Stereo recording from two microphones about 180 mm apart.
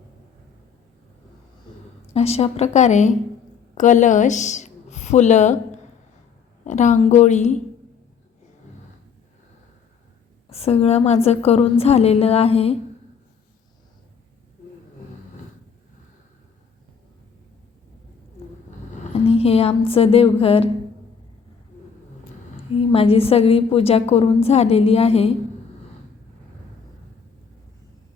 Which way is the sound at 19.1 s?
35° left (ahead or behind).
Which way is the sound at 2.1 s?
35° left (ahead or behind).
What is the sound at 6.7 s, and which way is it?
A woman's voice, 40° left (ahead or behind).